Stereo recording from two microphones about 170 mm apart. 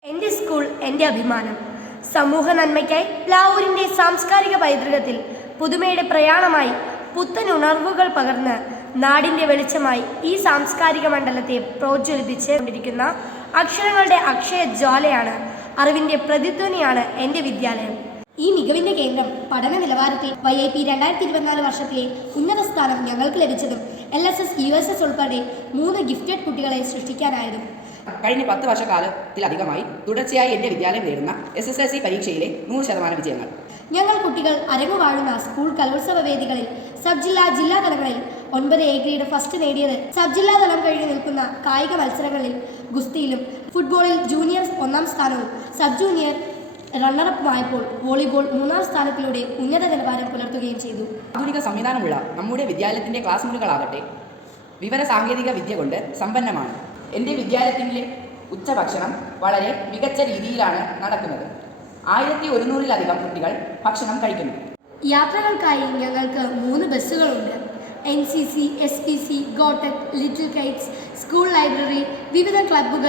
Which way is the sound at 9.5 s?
10° right (ahead or behind).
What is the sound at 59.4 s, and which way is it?
A woman's voice, 30° left (ahead or behind).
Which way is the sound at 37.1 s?
45° left (ahead or behind).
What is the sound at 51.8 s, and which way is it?
A woman's voice, 30° right (ahead or behind).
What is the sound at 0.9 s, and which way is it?
A woman's voice, 10° left (ahead or behind).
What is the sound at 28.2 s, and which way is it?
A woman's voice, 35° right (ahead or behind).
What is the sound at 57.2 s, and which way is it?
A woman's voice, 30° left (ahead or behind).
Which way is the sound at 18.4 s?
45° left (ahead or behind).